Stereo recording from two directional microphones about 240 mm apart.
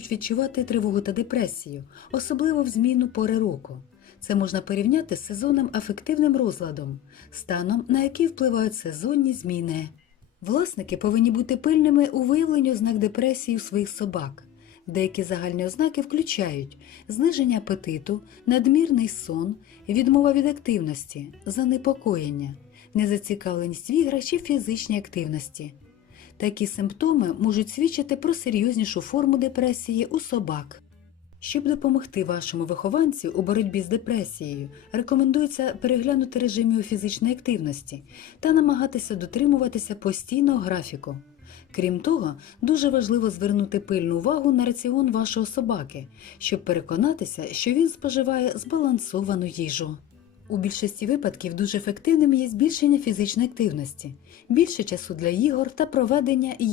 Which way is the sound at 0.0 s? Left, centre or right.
Left.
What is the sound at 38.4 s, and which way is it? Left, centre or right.
Speech, left.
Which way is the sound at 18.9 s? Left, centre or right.
Left.